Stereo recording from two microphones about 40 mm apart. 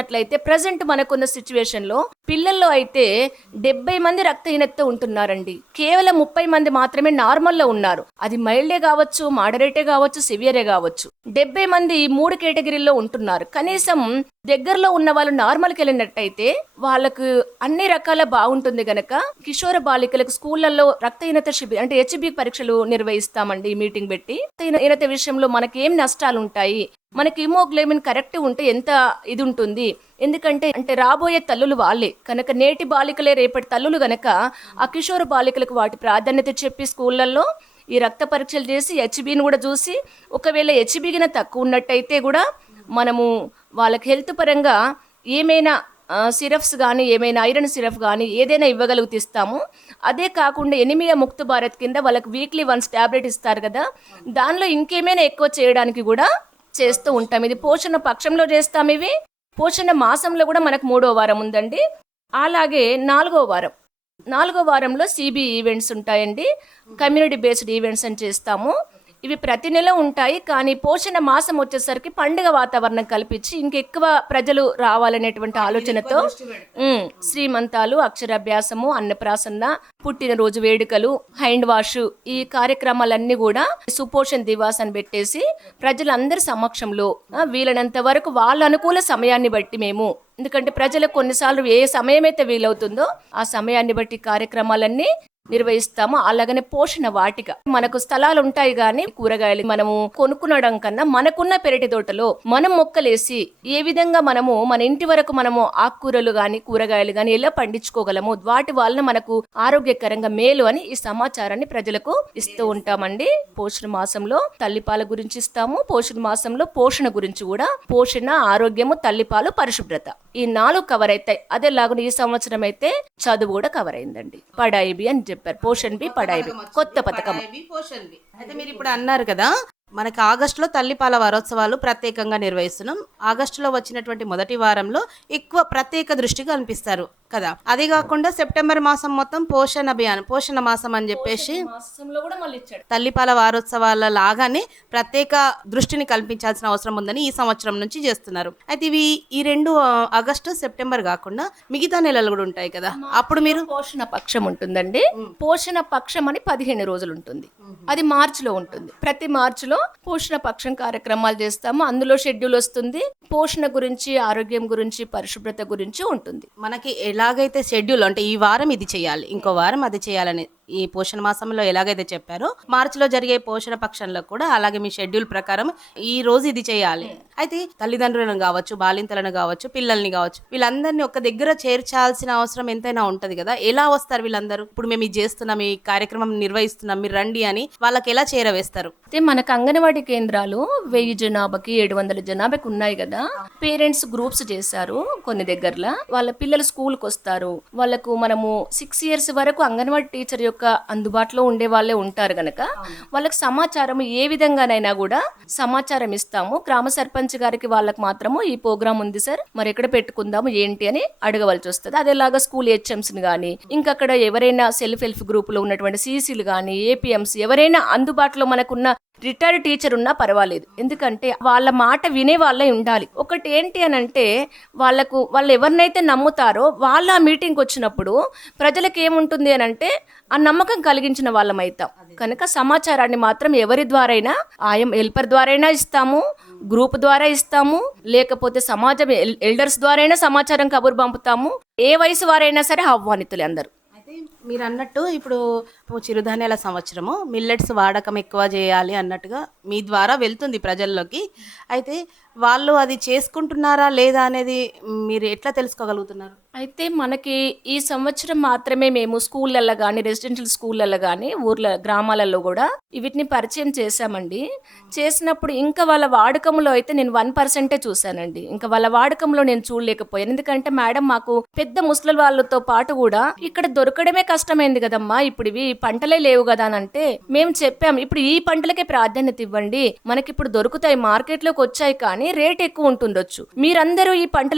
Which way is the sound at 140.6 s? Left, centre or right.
Centre.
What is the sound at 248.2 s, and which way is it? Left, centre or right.
Speech, right.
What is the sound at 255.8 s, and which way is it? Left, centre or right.
Speech, right.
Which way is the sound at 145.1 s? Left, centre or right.
Right.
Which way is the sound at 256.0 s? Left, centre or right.
Centre.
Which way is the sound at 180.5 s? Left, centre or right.
Centre.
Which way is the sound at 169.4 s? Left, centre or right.
Right.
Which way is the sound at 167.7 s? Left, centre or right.
Right.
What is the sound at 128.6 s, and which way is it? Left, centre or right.
A woman's voice, right.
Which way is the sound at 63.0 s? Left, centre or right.
Centre.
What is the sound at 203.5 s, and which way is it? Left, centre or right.
A woman's voice, left.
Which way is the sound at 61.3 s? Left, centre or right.
Centre.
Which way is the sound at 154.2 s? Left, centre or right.
Centre.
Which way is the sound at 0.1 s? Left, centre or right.
Centre.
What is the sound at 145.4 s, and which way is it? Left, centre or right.
Speech, centre.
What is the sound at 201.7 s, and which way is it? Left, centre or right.
A woman's voice, centre.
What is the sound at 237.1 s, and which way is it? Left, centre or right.
A woman's voice, centre.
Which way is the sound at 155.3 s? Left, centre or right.
Centre.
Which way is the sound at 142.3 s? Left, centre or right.
Centre.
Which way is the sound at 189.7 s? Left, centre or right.
Centre.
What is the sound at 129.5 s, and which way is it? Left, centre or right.
Speech, centre.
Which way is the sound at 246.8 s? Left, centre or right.
Centre.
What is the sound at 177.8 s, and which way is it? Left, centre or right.
A woman's voice, centre.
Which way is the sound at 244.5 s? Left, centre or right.
Right.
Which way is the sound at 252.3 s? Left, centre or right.
Right.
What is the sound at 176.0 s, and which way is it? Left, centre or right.
A woman's voice, right.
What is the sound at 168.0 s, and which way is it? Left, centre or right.
A woman's voice, centre.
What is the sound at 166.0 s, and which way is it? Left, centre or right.
A woman's voice, centre.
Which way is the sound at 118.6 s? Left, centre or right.
Right.